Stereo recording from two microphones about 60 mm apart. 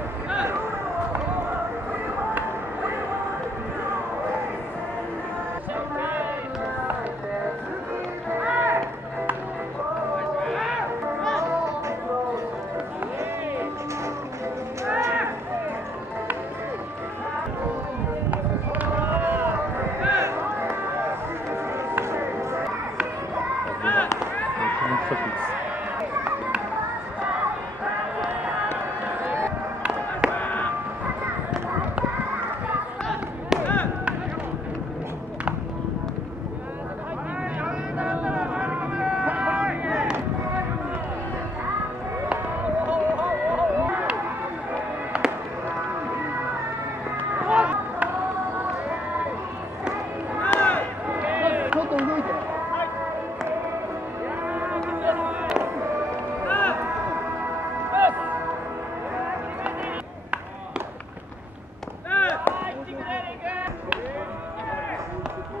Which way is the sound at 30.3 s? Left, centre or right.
Left.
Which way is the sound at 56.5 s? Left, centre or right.
Left.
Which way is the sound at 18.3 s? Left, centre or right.
Right.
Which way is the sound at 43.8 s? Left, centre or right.
Right.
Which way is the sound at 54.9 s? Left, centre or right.
Right.